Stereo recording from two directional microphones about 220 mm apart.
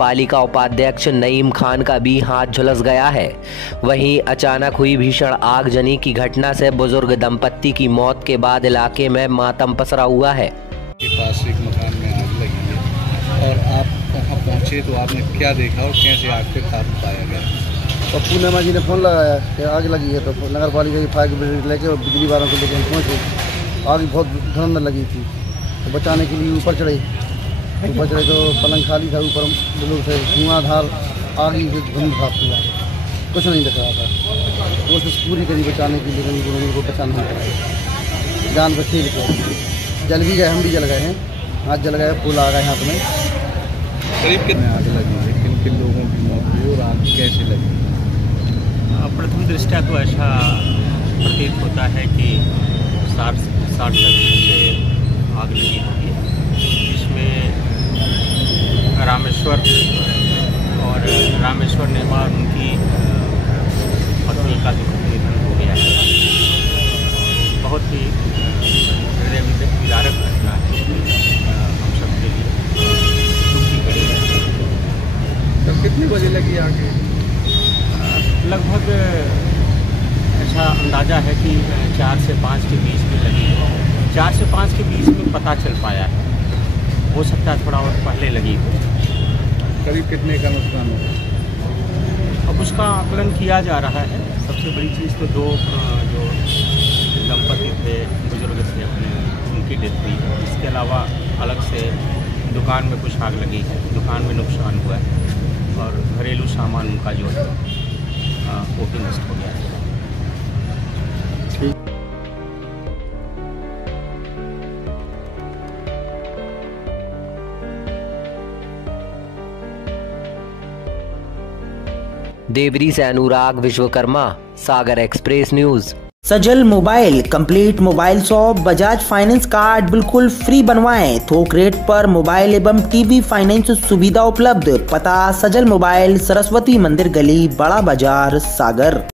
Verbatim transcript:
पालिका उपाध्यक्ष नईम खान का भी हाथ झुलस गया है। वहीं अचानक हुई भीषण आगजनी की घटना से बुजुर्ग दंपत्ति की मौत के बाद इलाके में मातम पसरा हुआ है। के पास एक मकान में आग लगी है और आप वहाँ पहुँचे तो आपने क्या देखा और कैसे आग पे काबू पाया गया? पप्पू नेमा जी ने फ़ोन लगाया कि आग लगी है, तो नगर पालिका की फायर ब्रिगेड लेके और बिजली वालों को लेकर पहुँचे। आग बहुत धुरंधर लगी थी, तो बचाने के लिए ऊपर चढ़े ऊपर चढ़े तो पलंग खाली था, ऊपर बिल्कुल से धुआंधार आग ही धुंध साफ हुआ, कुछ नहीं दिख रहा था। कोशिश पूरी करी बचाने की, लेकिन उनको बचाना नहीं पाया, जान पर खेल के जल भी गए, हम भी जल गए हैं, हाथ जल गए, फूल आ गए हाथ में। करीब कितने आग लगी है, किन किन लोगों की मौत हुई और आग कैसे लगी? प्रथम दृष्टया तो ऐसा प्रतीत होता है कि साठ साठ तक से आग लगी होगी, जिसमें रामेश्वर और रामेश्वर नेमा उनकी पत्नी का निधन हो गया है। बहुत ही हृदय विदारक घटना है हम सबके लिए, दुख की घड़ी है। तो कितने बजे लगी आग? लगभग ऐसा अंदाज़ा है कि चार से पाँच के बीच में लगी है। चार से पाँच के बीच में पता चल पाया है, हो सकता है थोड़ा और पहले लगी हो। करीब कितने का नुकसान होगा? अब उसका आकलन किया जा रहा है। सबसे बड़ी चीज़ तो दो जो दंपति थे, बुजुर्ग थे अपने, उनकी डेथ हुई है। इसके अलावा अलग से दुकान में कुछ आग लगी है, दुकान में नुकसान हुआ है और घरेलू सामान उनका जो है वो भी नष्ट हो गया है। देवरी से अनुराग विश्वकर्मा, सागर एक्सप्रेस न्यूज। सजल mobile complete mobile shop. Bajaj finance card बिल्कुल फ्री बनवाएं। थोक रेट पर मोबाइल एवं टीवी फाइनेंस सुविधा उपलब्ध। पता सजल मोबाइल, सरस्वती मंदिर गली, बड़ा बाजार, सागर।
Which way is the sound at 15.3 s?
45° left (ahead or behind).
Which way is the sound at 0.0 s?
45° left (ahead or behind).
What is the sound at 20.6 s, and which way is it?
Speech, 25° left (ahead or behind).